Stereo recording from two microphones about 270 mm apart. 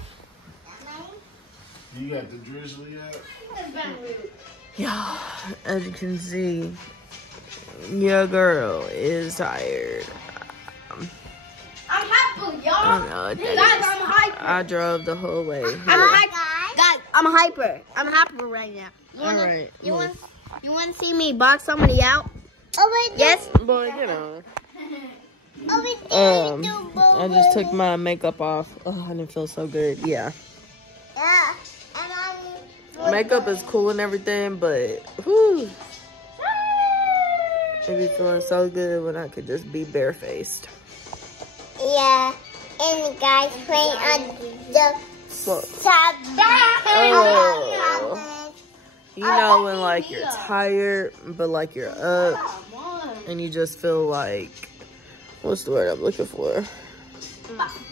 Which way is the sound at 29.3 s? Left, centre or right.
Centre.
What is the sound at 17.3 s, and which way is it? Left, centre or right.
A woman's voice, centre.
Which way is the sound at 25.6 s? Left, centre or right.
Left.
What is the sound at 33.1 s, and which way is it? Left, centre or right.
Speech, centre.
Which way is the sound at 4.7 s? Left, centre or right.
Centre.